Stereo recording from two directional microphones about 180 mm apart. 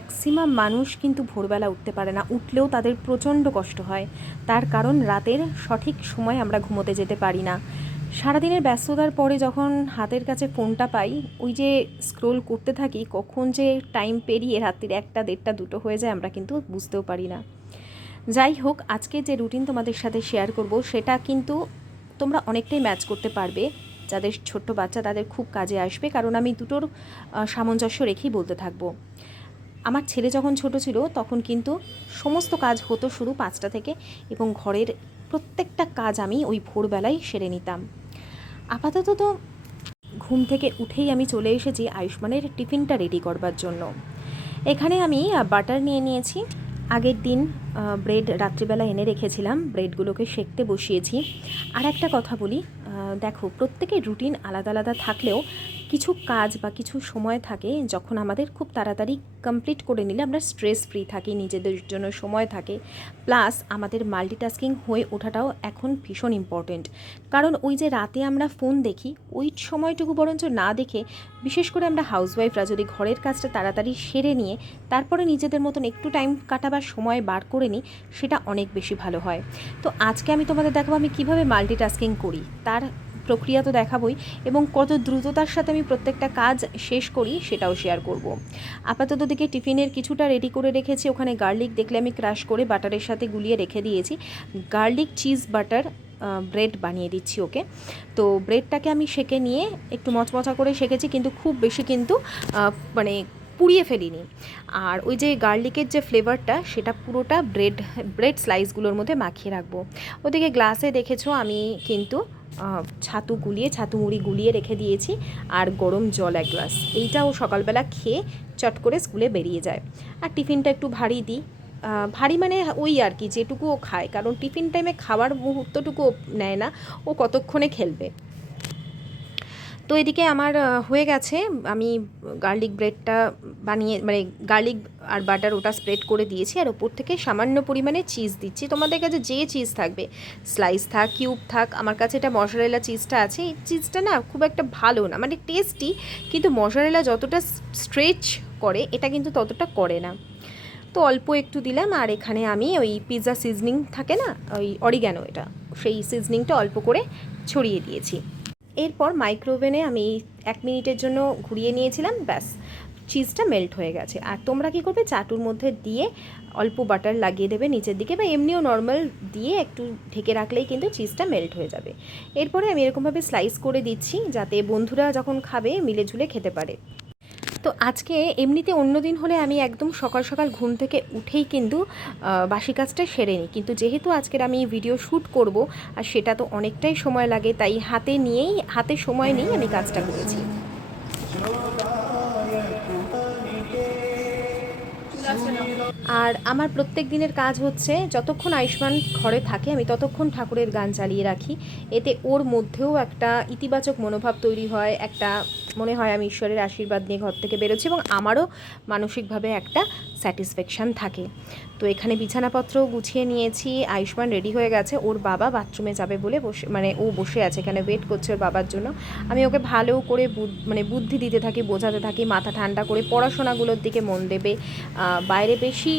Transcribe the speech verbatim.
Maximum মানুষ কিন্তু ভোরবেলা উঠতে পারে না, উঠলেও তাদের প্রচণ্ড কষ্ট হয়। তার কারণ রাতের সঠিক সময় আমরা ঘুমোতে যেতে পারি না। সারাদিনের ব্যস্ততার পরে যখন হাতের কাছে ফোনটা পাই, ওই যে স্ক্রোল করতে থাকি, কখন যে টাইম পেরিয়ে রাত্রির একটা দেড়টা দুটো হয়ে যায় আমরা কিন্তু বুঝতেও পারি না। যাই হোক, আজকে যে রুটিন তোমাদের সাথে শেয়ার করব সেটা কিন্তু তোমরা অনেকটাই ম্যাচ করতে পারবে। যাদের ছোট্ট বাচ্চা তাদের খুব কাজে আসবে, কারণ আমি দুটোর সামঞ্জস্য রেখেই বলতে থাকবো। আমার ছেলে যখন ছোট ছিল তখন কিন্তু সমস্ত কাজ হতো শুরু পাঁচটা থেকে, এবং ঘরের প্রত্যেকটা কাজ আমি ওই ভোরবেলায় সেরে নিতাম। আপাতত তো ঘুম থেকে উঠেই আমি চলে এসেছি আয়ুষ্মানের টিফিনটা রেডি করবার জন্য। এখানে আমি বাটার নিয়ে নিয়েছি। আগের দিন ব্রেড রাত্রিবেলা এনে রেখেছিলাম, ব্রেডগুলোকে সেঁকতে বসিয়েছি। আর একটা কথা বলি, দেখো প্রত্যেকের রুটিন আলাদা আলাদা থাকলেও কিছু কাজ বা কিছু সময় থাকে যখন আমাদের খুব তাড়াতাড়ি কমপ্লিট করে নিলে আমরা স্ট্রেস ফ্রি থাকি, নিজেদের জন্য সময় থাকে, প্লাস আমাদের মাল্টিটাস্কিং হয়ে ওঠাটাও এখন ভীষণ ইম্পর্টেন্ট। কারণ ওই যে রাতে আমরা ফোন দেখি, ওই সময়টুকু বরঞ্চ না দেখে, বিশেষ করে আমরা হাউসওয়াইফরা যদি ঘরের কাজটা তাড়াতাড়ি সেরে নিয়ে তারপরে নিজেদের মতন একটু টাইম কাটাবার সময় বার করে নিই, সেটা অনেক বেশি ভালো হয়। তো আজকে আমি তোমাদের দেখাবো আমি কীভাবে মাল্টিটাস্কিং করি, তার প্রক্রিয়া তো দেখাবই, এবং কত দ্রুততার সাথে আমি প্রত্যেকটা কাজ শেষ করি সেটাও শেয়ার করব। আপাতত দিকে টিফিনের কিছুটা রেডি করে রেখেছি। ওখানে গার্লিক দেখলে আমি ক্রাশ করে বাটারের সাথে গুলিয়ে রেখে দিয়েছি। গার্লিক চিজ বাটার ব্রেড বানিয়ে দিচ্ছি ওকে। তো ব্রেডটাকে আমি সেঁকে নিয়ে একটু মচমচা করে সেঁকেছি, কিন্তু খুব বেশি কিন্তু মানে পুড়িয়ে ফেলিনি। আর ওই যে গার্লিকের যে ফ্লেভারটা সেটা পুরোটা ব্রেড ব্রেড স্লাইসগুলোর মধ্যে মাখিয়ে রাখবো। ওদিকে গ্লাসে দেখেছো আমি কিন্তু ছাতু গুলিয়ে ছাতু মুড়ি গুলিয়ে রেখে দিয়েছি, আর গরম জল এক গ্লাস। এইটাও সকালবেলা খেয়ে চট করে স্কুলে বেরিয়ে যায়। আর টিফিনটা একটু ভারী দিই, ভারী মানে ওই আর কি যেটুকু ও খায়, কারণ টিফিন টাইমে খাওয়ার মুহূর্তটুকু নেয় না, ও কতক্ষণে খেলবে। তো এদিকে আমার হয়ে গেছে, আমি গার্লিক ব্রেডটা বানিয়ে মানে গার্লিক আর বাটার ওটা স্প্রেড করে দিয়েছি, আর ওপর থেকে সামান্য পরিমাণে চিজ দিচ্ছি। তোমাদের কাছে যে চিজ থাকবে, স্লাইস থাক কিউব থাক, আমার কাছে এটা মজারেলা চিজটা আছে। এই চিজটা না খুব একটা ভালো না, মানে টেস্টি, কিন্তু মজারেলা যতটা স্ট্রেচ করে এটা কিন্তু ততটা করে না। তো অল্প একটু দিলাম। আর এখানে আমি ওই পিৎজা সিজনিং থাকে না, ওই অরিগ্যানো, এটা সেই সিজনিংটা অল্প করে ছড়িয়ে দিয়েছি। এরপর মাইক্রোওভেনে আমি এক মিনিটের জন্য ঘুরিয়ে নিয়েছিলাম, ব্যাস চিজটা মেল্ট হয়ে গেছে। আর তোমরা কী করবে, চাটুর মধ্যে দিয়ে অল্প বাটার লাগিয়ে দেবে নিচের দিকে, বা এমনিও নর্মাল দিয়ে একটু ঢেকে রাখলেই কিন্তু চিজটা মেল্ট হয়ে যাবে। এরপরে আমি এরকমভাবে স্লাইস করে দিচ্ছি যাতে বন্ধুরা যখন খাবে মিলে ঝুলে খেতে পারে। তো আজকে এমনিতে অন্য দিন হলে আমি একদম সকাল সকাল ঘুম থেকে উঠেই কিন্তু বাসি কাজটা সেরে নিই, কিন্তু যেহেতু আজকের আমি ভিডিও শ্যুট করব আর সেটা তো অনেকটাই সময় লাগে, তাই হাতে নিয়েই হাতে সময় নিয়েই আমি কাজটা করেছি। আর আমার প্রত্যেক দিনের কাজ হচ্ছে, যতক্ষণ আয়ুষ্মান ঘরে থাকে আমি ততক্ষণ ঠাকুরের গান চালিয়ে রাখি। এতে ওর মধ্যেও একটা ইতিবাচক মনোভাব তৈরি হয়, একটা মনে হয় আমি ঈশ্বরের আশীর্বাদ নিয়ে ঘর থেকে বেরোচ্ছি, এবং আমারও মানসিকভাবে একটা স্যাটিসফ্যাকশান থাকে। তো এখানে বিছানাপত্র গুছিয়ে নিয়েছি, আয়ুষ্মান রেডি হয়ে গেছে, ওর বাবা বাথরুমে যাবে বলে বসে মানে ও বসে আছে এখানে ওয়েট করছে ওর বাবার জন্য। আমি ওকে ভালো করে মানে বুদ্ধি দিতে থাকি, বোঝাতে থাকি মাথা ঠান্ডা করে পড়াশোনাগুলোর দিকে মন দেবে, বাইরে বেশি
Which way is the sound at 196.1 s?
10° right (ahead or behind).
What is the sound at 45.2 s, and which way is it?
A woman's voice, 5° right (ahead or behind).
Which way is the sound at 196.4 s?
Centre (ahead or behind).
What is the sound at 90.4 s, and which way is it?
A woman's voice, 5° right (ahead or behind).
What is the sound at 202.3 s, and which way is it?
A woman's voice, 5° left (ahead or behind).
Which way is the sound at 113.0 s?
10° right (ahead or behind).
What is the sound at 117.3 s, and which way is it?
A woman's voice, centre (ahead or behind).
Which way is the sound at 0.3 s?
10° right (ahead or behind).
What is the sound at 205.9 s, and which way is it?
A woman's voice, 10° right (ahead or behind).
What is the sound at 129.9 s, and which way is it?
A woman's voice, centre (ahead or behind).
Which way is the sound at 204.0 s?
5° left (ahead or behind).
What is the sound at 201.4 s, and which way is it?
A woman's voice, 30° left (ahead or behind).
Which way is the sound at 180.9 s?
5° right (ahead or behind).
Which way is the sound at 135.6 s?
Centre (ahead or behind).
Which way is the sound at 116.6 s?
10° left (ahead or behind).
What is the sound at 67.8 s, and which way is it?
A woman's voice, 5° right (ahead or behind).